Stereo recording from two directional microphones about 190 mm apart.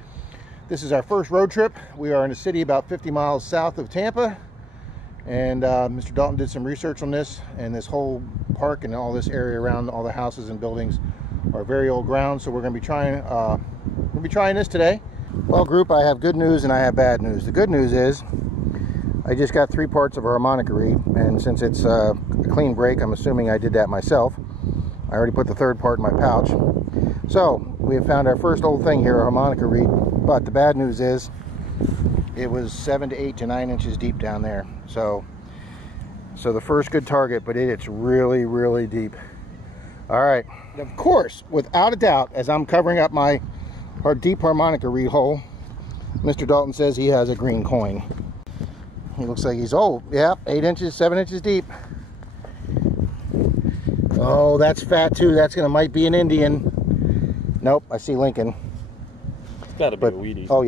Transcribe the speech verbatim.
This is our first road trip. We are in a city about fifty miles south of Tampa, and uh, Mister Dalton did some research on this, and this whole park and all this area around all the houses and buildings are very old ground, so we're going to be trying uh, we're going to be trying this today. Well, group, I have good news and I have bad news. The good news is I just got three parts of a harmonica reed, and since it's uh, a clean break, I'm assuming I did that myself. I already put the third part in my pouch. So we have found our first old thing here, a harmonica reed. But the bad news is it was seven to eight to nine inches deep down there. So, so the first good target, but it, it's really, really deep. All right. Of course, without a doubt, as I'm covering up my our deep harmonica reed hole, Mister Dalton says he has a green coin. He looks like he's, oh, yeah, eight inches, seven inches deep. Oh, that's fat too. That's gonna might be an Indian. Nope, I see Lincoln. It's gotta be but, a Wheatie. Oh yeah.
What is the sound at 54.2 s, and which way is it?
Speech, 10° left (ahead or behind).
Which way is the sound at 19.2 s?
10° left (ahead or behind).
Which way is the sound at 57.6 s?
10° left (ahead or behind).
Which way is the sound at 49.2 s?
Centre (ahead or behind).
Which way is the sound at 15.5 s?
30° left (ahead or behind).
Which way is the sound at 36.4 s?
10° left (ahead or behind).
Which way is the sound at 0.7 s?
5° right (ahead or behind).